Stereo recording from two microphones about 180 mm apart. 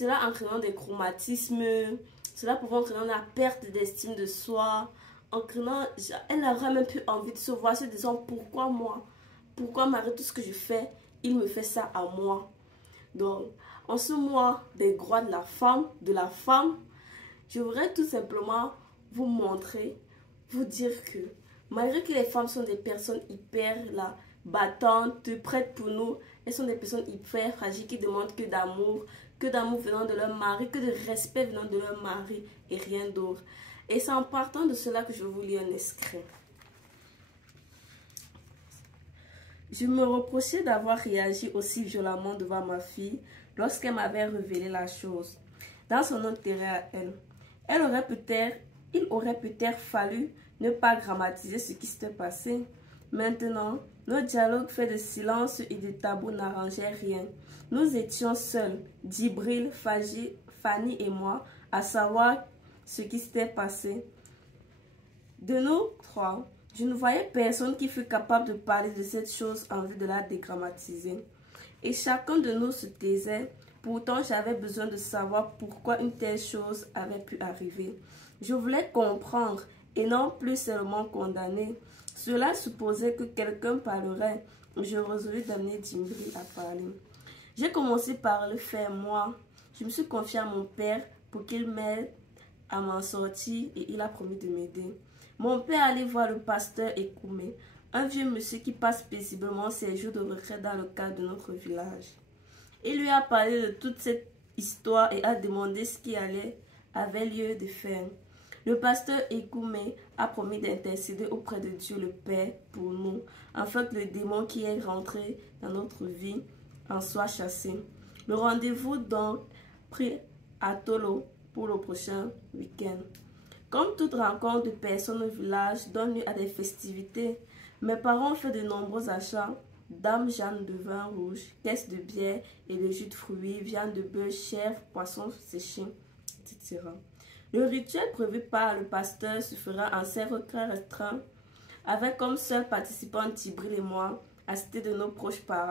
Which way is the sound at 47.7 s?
15° right (ahead or behind).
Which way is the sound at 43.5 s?
10° right (ahead or behind).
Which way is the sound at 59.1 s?
15° right (ahead or behind).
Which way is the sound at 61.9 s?
15° right (ahead or behind).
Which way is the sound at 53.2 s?
15° right (ahead or behind).